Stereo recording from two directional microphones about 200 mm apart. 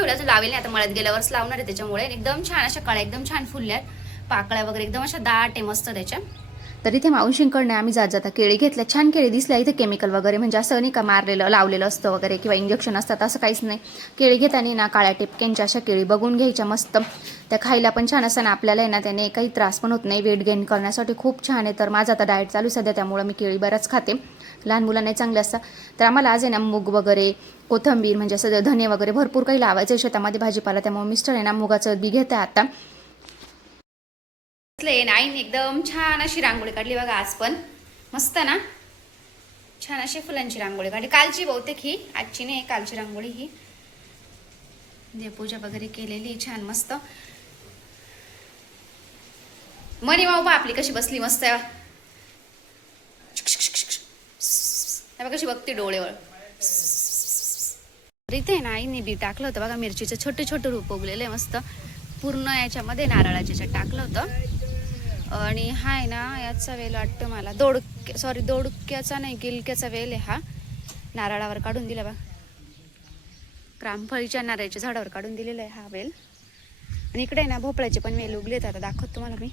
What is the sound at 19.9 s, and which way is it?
A woman's voice, 20° right (ahead or behind).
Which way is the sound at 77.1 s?
10° left (ahead or behind).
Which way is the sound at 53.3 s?
Centre (ahead or behind).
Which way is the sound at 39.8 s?
Centre (ahead or behind).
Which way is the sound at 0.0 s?
Centre (ahead or behind).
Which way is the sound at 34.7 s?
Centre (ahead or behind).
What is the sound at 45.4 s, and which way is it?
A woman's voice, centre (ahead or behind).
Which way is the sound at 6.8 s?
15° right (ahead or behind).